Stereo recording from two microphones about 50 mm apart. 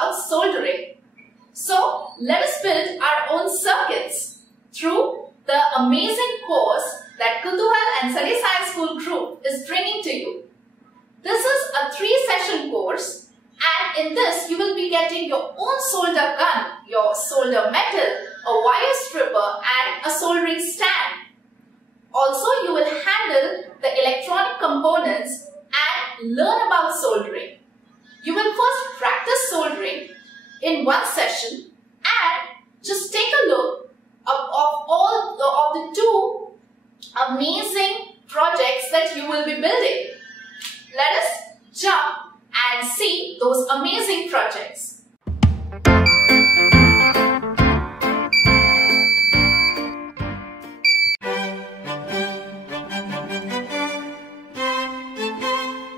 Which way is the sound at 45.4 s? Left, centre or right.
Centre.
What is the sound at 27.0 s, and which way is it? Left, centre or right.
A woman's voice, centre.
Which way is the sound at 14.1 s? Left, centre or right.
Centre.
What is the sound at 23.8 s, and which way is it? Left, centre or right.
A woman's voice, centre.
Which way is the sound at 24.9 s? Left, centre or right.
Centre.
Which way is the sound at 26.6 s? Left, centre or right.
Centre.